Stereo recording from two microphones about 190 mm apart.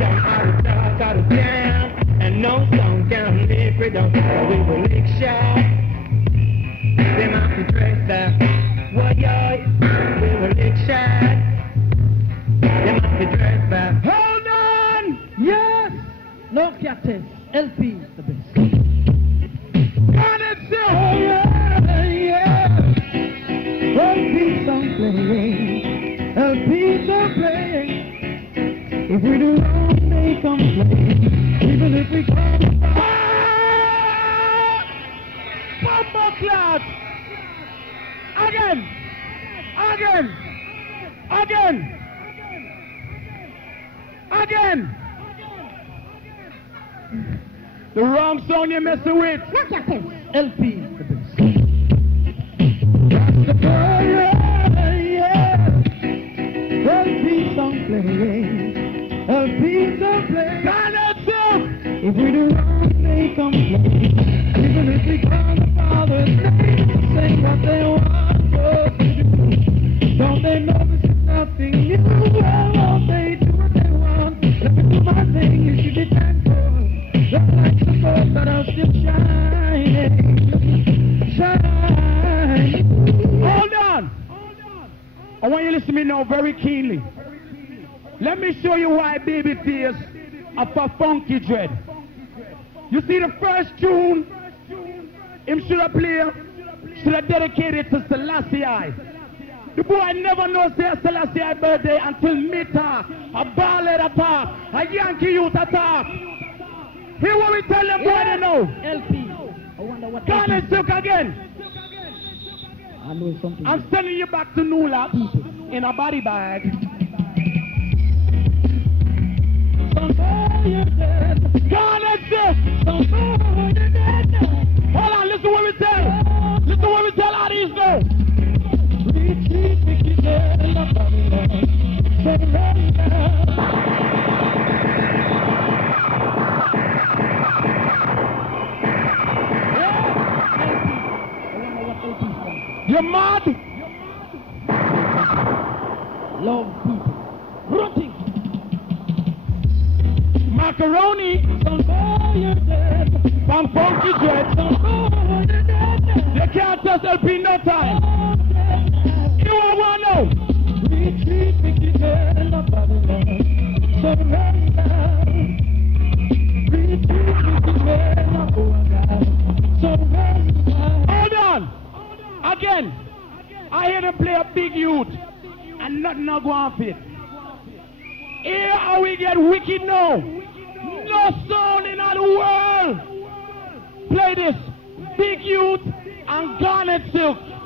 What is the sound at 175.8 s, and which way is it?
A man's voice, 40° right (ahead or behind).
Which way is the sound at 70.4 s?
40° right (ahead or behind).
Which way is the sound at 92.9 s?
45° right (ahead or behind).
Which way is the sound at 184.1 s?
35° right (ahead or behind).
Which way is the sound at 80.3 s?
60° right (ahead or behind).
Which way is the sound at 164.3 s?
45° right (ahead or behind).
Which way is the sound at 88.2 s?
40° right (ahead or behind).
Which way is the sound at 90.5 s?
45° right (ahead or behind).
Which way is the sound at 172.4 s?
35° right (ahead or behind).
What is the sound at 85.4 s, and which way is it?
A man's voice, 45° right (ahead or behind).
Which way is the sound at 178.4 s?
35° right (ahead or behind).